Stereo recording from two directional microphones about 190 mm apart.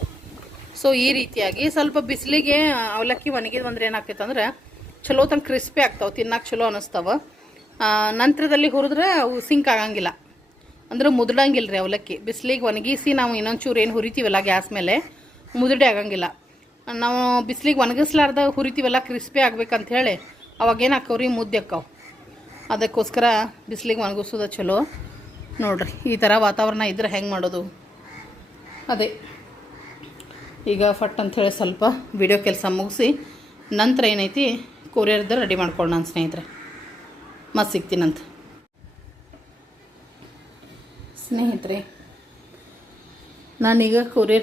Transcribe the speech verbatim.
So ಈ ರೀತಿಯಾಗಿ ಸ್ವಲ್ಪ ಬಿಸಿಲಿಗೆ ಅವಲಕ್ಕಿ ಒಣಗಿದ್ವು ಅಂದ್ರೆ ಏನಾಗ್ತೈತೆ ಅಂದ್ರೆ ಚಲೋ ತಂಗೆ ಕ್ರಿಸ್ಪಿ ಆಗ್ತಾವೆ, ತಿನ್ನಕ್ಕೆ ಚಲೋ ಅನ್ನಿಸ್ತಾವೆ. ನಂತರದಲ್ಲಿ ಹುರಿದ್ರೆ ಅವು ಸಿಂಕ್ ಆಗಂಗಿಲ್ಲ, ಅಂದ್ರೆ ಮುದುಡಂಗಿಲ್ಲ ರೀ ಅವಲಕ್ಕಿ. ಬಿಸಿಲಿಗೆ ಒಣಗಿಸಿ ನಾವು ಇನ್ನೊಂಚೂರು ಏನು ಹುರಿತೀವಲ್ಲ ಗ್ಯಾಸ್ ಮೇಲೆ ಮುದುಡೆ ಆಗಂಗಿಲ್ಲ. ನಾವು ಬಿಸಿಲಿಗೆ ಒಣಗಿಸ್ಲಾರ್ದ ಹುರಿತೀವಲ್ಲ ಕ್ರಿಸ್ಪಿ ಆಗ್ಬೇಕಂತ ಹೇಳಿ ಅವಾಗೇನು ಹಾಕವ್ರಿ ಮುದ್ದೆ ಹಾಕವು. ಅದಕ್ಕೋಸ್ಕರ ಬಿಸಿಲಿಗೆ ಒಣಗಿಸೋದು ಚಲೋ. ನೋಡಿರಿ ಈ ಥರ ವಾತಾವರಣ ಇದ್ರೆ ಹೆಂಗೆ ಮಾಡೋದು. ಅದೇ ಈಗ ಫಟ್ ಅಂಥೇಳಿ ಸ್ವಲ್ಪ ವಿಡಿಯೋ ಕೆಲಸ ಮುಗಿಸಿ ನಂತರ ಏನೈತಿ ಕೊರಿಯರ್ದ ರೆಡಿ ಮಾಡ್ಕೊಂಡು ನನ್ನ ಸ್ನೇಹಿತರೆ ಮತ್ತೆ ಸಿಗ್ತೀನಂತ. ಸ್ನೇಹಿತರೆ ನಾನೀಗ ಕೊರಿಯರ್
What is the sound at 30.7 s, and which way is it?
A woman's voice, 35° left (ahead or behind).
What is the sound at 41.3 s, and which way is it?
A woman's voice, 25° right (ahead or behind).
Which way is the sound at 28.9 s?
20° left (ahead or behind).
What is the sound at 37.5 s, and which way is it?
A woman's voice, 5° left (ahead or behind).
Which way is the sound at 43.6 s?
10° right (ahead or behind).